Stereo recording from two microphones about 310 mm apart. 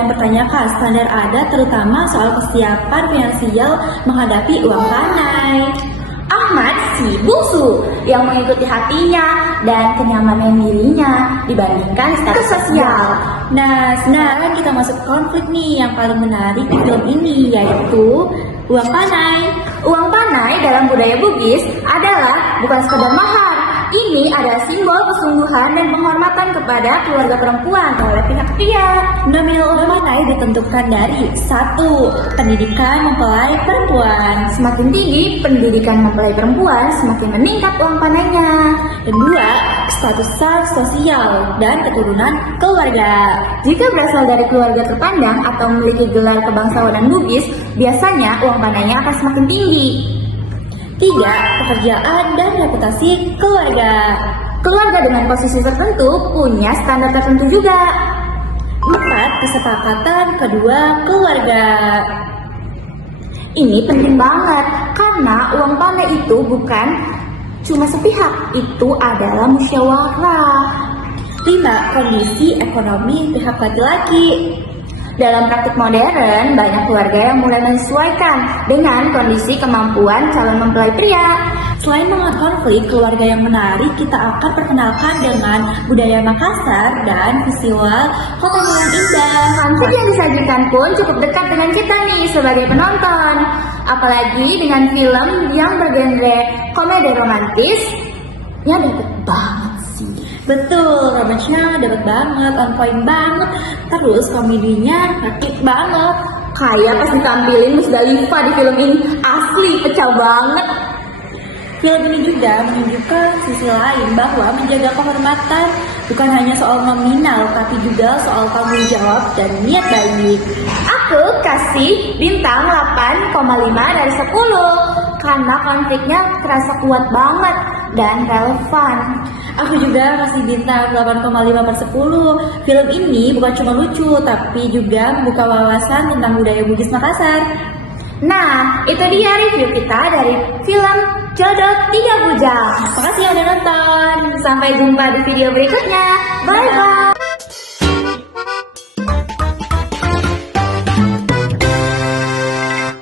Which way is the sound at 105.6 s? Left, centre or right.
Centre.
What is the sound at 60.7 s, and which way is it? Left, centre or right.
A woman's voice, centre.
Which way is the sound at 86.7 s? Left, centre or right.
Centre.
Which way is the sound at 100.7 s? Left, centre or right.
Centre.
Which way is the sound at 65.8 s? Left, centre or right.
Centre.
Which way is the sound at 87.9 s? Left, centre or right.
Centre.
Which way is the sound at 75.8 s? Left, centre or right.
Centre.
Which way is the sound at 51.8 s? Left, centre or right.
Centre.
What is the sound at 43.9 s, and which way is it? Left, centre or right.
A woman's voice, centre.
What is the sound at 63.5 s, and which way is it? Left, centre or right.
A woman's voice, centre.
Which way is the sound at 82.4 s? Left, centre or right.
Centre.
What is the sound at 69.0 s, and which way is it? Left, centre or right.
A woman's voice, centre.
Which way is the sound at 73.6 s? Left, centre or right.
Centre.